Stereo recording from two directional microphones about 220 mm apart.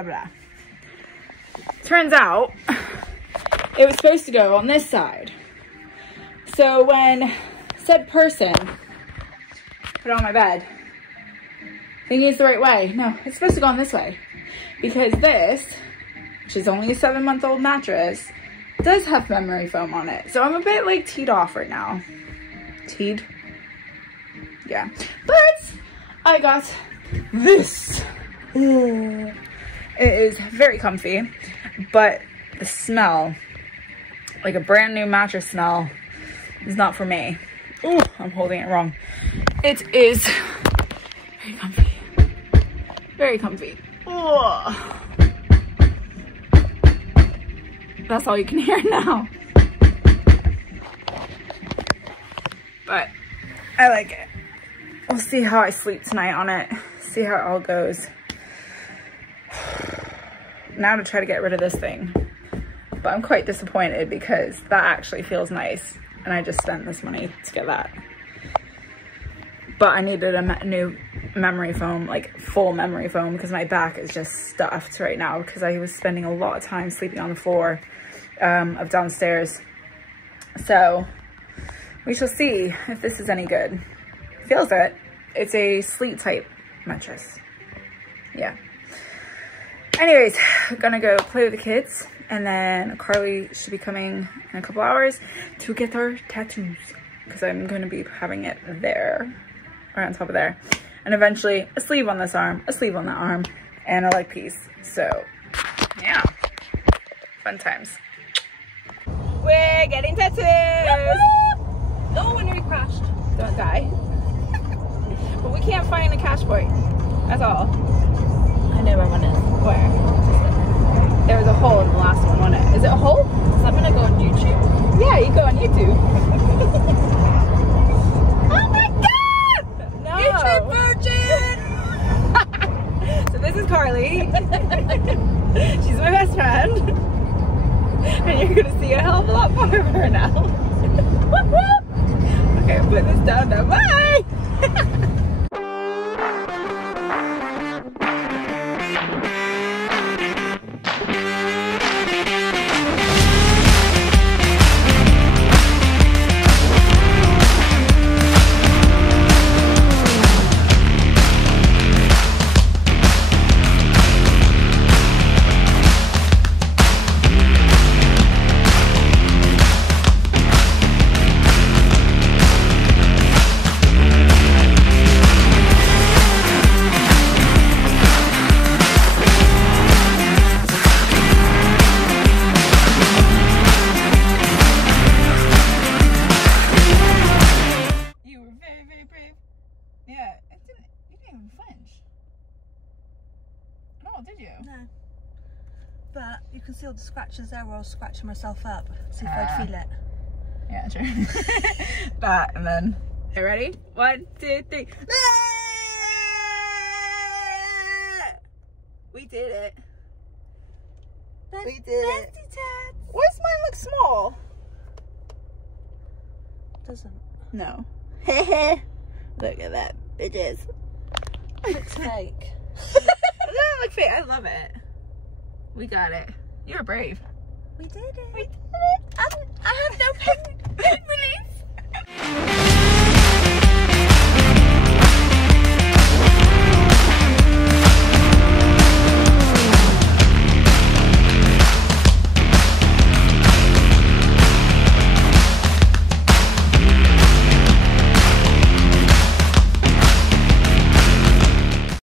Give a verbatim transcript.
blah. Turns out it was supposed to go on this side. So when said person put it on my bed, thinking it's the right way. No, it's supposed to go on this way. Because this, which is only a seven month old mattress, does have memory foam on it. So I'm a bit like teed off right now. Teed? Yeah. But I got this. It is very comfy, but the smell, like a brand new mattress smell, is not for me. Oh, I'm holding it wrong. It is very comfy. Very comfy. Oh. That's all you can hear now. But I like it. We'll see how I sleep tonight on it. See how it all goes. Now to try to get rid of this thing. But I'm quite disappointed because that actually feels nice. And I just spent this money to get that. But I needed a me new memory foam, like full memory foam, because my back is just stuffed right now because I was spending a lot of time sleeping on the floor um, of downstairs. So we shall see if this is any good. Feels it. It's a sleep type mattress. Yeah. Anyways, I'm gonna go play with the kids, and then Carly should be coming in a couple hours to get our tattoos because I'm going to be having it there, right on top of there, and eventually a sleeve on this arm, a sleeve on that arm, and a leg piece. So yeah, fun times. We're getting tattoos. Oh, when we crashed. Don't die. But we can't find a cash point. That's all. I know where one is. Where? There was a hole in the last one, wasn't it? Is it a hole? So I'm gonna go on YouTube. Yeah, you go on YouTube. Oh my god! No. YouTube virgin! So this is Carly. She's my best friend. And you're gonna see a hell of a lot more of her now. Okay, put this down now. Bye! Did you? No. But you can see all the scratches there where I was scratching myself up. See if uh, I'd feel it. Yeah, true. That and then. Okay, ready? One, two, three. We did it. We did it. Why does mine look small? Doesn't. No. Look at that, bitches. Looks fake. It doesn't look fake. I love it. We got it. You were brave. We did it. We did it. I'm, I have no pain, pain relief.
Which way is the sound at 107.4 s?
5° left (ahead or behind).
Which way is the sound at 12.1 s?
20° left (ahead or behind).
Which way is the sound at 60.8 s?
5° left (ahead or behind).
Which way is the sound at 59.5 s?
10° left (ahead or behind).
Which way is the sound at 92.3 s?
10° left (ahead or behind).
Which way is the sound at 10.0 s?
15° left (ahead or behind).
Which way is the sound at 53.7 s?
5° left (ahead or behind).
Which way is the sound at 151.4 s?
Centre (ahead or behind).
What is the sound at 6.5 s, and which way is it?
A woman's voice, 25° left (ahead or behind).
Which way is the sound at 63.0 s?
5° left (ahead or behind).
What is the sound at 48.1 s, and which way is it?
A woman's voice, 5° left (ahead or behind).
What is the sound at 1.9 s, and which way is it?
A woman's voice, 5° left (ahead or behind).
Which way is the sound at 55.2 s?
10° left (ahead or behind).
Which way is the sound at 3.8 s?
25° left (ahead or behind).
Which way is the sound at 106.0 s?
10° left (ahead or behind).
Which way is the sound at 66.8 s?
20° left (ahead or behind).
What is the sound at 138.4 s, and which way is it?
Speech, 5° left (ahead or behind).